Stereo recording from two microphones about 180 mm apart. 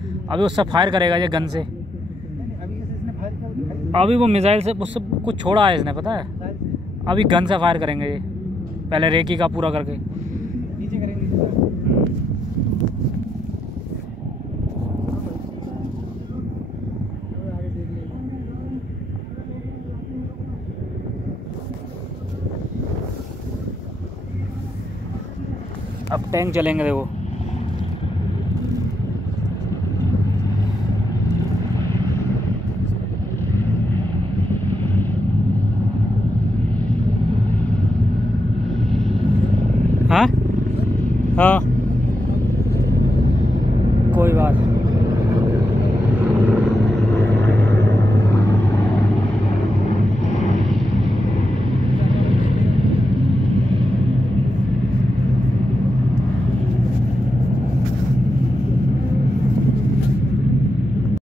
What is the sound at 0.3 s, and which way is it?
A man's voice, 25° right (ahead or behind).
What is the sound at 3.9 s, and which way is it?
A man's voice, 35° right (ahead or behind).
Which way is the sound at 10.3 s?
45° right (ahead or behind).